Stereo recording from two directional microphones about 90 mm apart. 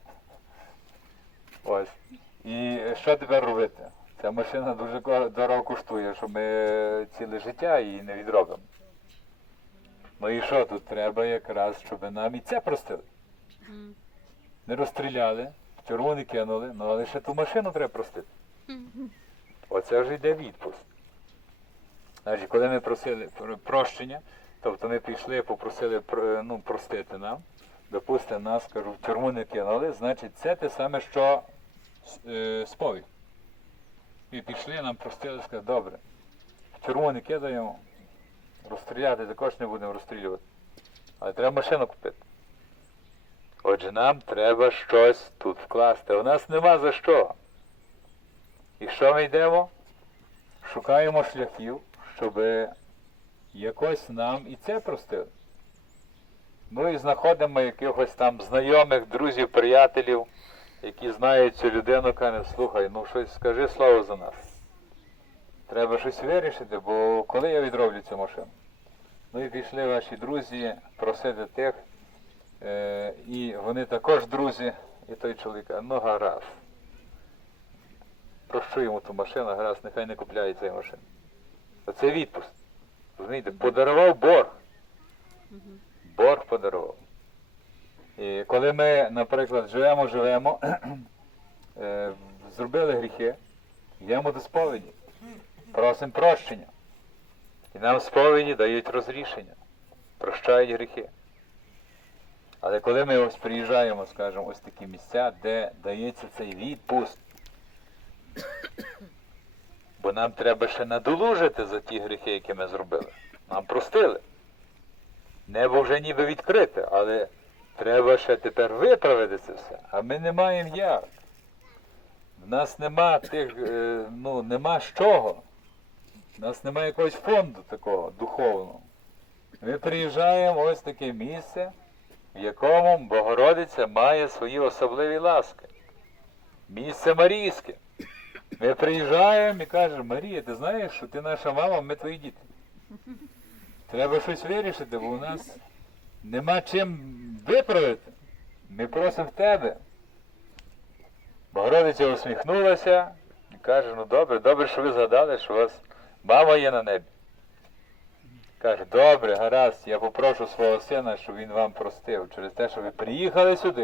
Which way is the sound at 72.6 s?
35° left (ahead or behind).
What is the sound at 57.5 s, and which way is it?
Speech, 10° left (ahead or behind).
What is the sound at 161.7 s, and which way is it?
Speech, 10° left (ahead or behind).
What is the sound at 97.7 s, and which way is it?
A man's voice, 5° left (ahead or behind).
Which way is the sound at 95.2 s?
10° right (ahead or behind).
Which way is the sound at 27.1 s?
20° left (ahead or behind).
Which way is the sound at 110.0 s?
5° left (ahead or behind).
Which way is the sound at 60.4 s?
Centre (ahead or behind).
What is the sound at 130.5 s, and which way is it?
Speech, 20° left (ahead or behind).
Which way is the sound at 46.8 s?
10° left (ahead or behind).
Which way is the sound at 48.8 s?
15° left (ahead or behind).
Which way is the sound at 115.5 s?
5° left (ahead or behind).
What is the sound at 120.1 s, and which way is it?
Speech, 15° left (ahead or behind).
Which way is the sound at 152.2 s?
10° left (ahead or behind).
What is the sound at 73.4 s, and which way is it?
Speech, 20° left (ahead or behind).